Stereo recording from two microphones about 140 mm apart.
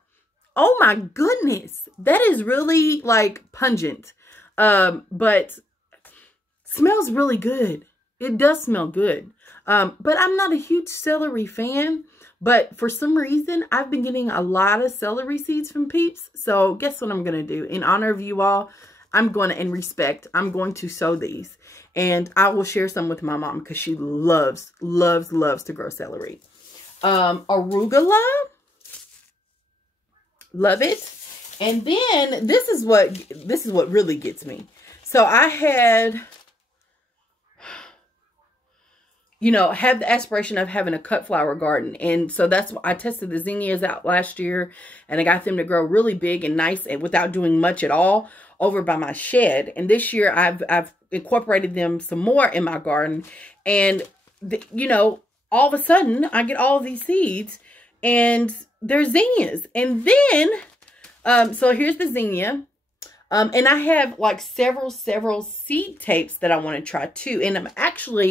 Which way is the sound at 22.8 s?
20° left (ahead or behind).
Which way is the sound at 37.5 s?
5° left (ahead or behind).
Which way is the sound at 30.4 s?
15° left (ahead or behind).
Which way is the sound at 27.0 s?
35° left (ahead or behind).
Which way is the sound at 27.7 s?
20° left (ahead or behind).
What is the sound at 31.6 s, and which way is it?
Speech, 35° left (ahead or behind).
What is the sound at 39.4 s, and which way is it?
Speech, 10° left (ahead or behind).